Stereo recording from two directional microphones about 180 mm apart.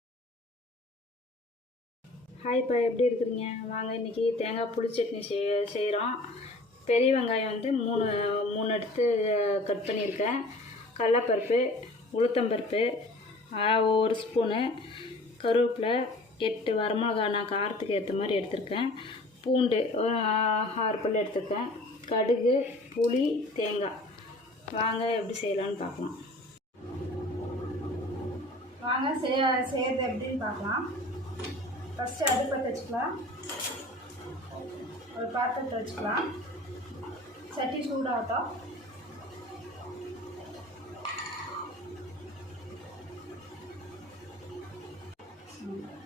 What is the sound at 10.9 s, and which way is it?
A woman's voice, 35° left (ahead or behind).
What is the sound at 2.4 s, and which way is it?
A woman's voice, 35° left (ahead or behind).